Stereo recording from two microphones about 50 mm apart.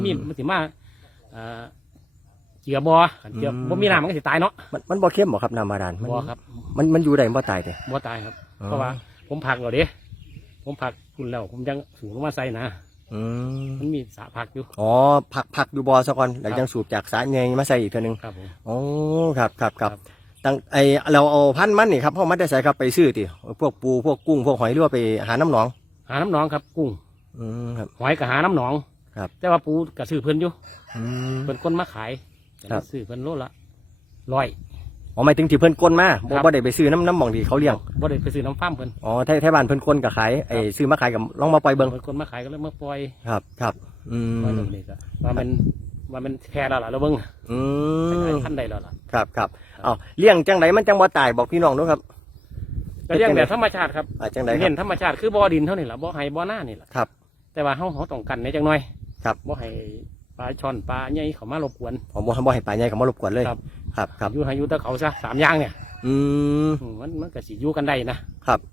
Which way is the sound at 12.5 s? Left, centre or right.
Right.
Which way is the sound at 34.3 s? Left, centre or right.
Right.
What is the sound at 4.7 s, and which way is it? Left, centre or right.
Speech, right.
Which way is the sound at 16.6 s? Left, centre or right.
Right.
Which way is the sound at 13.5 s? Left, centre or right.
Right.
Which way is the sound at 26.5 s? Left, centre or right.
Right.